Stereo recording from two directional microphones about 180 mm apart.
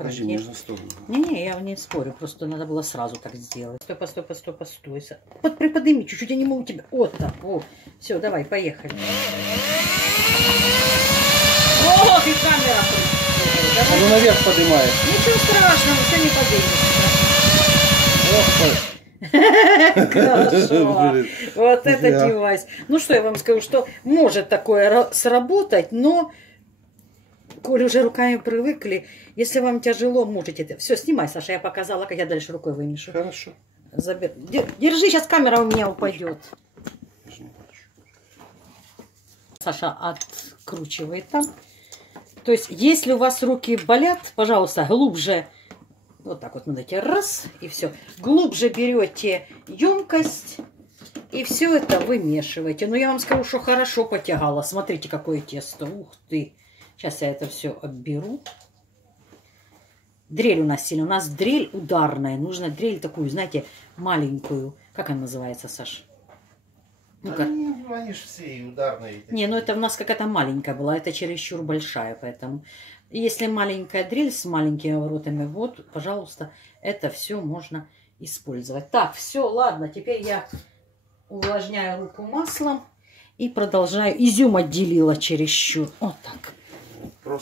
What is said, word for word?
Подожди, мне нужно сторону. Не-не, я не спорю, просто надо было сразу так сделать. Стой, постой, постой, постой. Под, приподними чуть-чуть, я не могу тебя. Вот так, о. Все, давай, поехали. О, ты камера. А ну наверх поднимаешь. Ничего страшного, все не поднимешь. Хорошо. Вот это девайс. Ну что я вам скажу, что может такое сработать, но коли уже руками привыкли, если вам тяжело, можете это. Все, снимай, Саша, я показала, как я дальше рукой вымешу. Хорошо. Забер... Держи, сейчас камера у меня упадет. Саша откручивает там. То есть, если у вас руки болят, пожалуйста, глубже. Вот так вот надо раз, и все. Глубже берете емкость и все это вымешиваете. Но я вам скажу, что хорошо потягало. Смотрите, какое тесто. Ух ты. Сейчас я это все обберу. Дрель у нас сильная. У нас дрель ударная. Нужно дрель такую, знаете, маленькую. Как она называется, Саш? Ну-ка. Они, они же все ударные. Не, ну это у нас какая-то маленькая была. Это чересчур большая, поэтому... Если маленькая дрель с маленькими воротами, вот, пожалуйста, это все можно использовать. Так, все, ладно, теперь я увлажняю руку маслом и продолжаю. Изюм отделила чересчур. Вот так.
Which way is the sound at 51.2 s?
55° left (ahead or behind).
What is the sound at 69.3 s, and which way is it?
Speech, 40° left (ahead or behind).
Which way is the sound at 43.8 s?
30° left (ahead or behind).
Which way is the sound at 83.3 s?
40° left (ahead or behind).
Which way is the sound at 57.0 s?
35° left (ahead or behind).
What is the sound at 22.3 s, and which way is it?
Speech, 40° left (ahead or behind).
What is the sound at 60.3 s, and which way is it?
A woman's voice, 35° left (ahead or behind).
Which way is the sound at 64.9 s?
40° left (ahead or behind).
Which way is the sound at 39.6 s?
25° left (ahead or behind).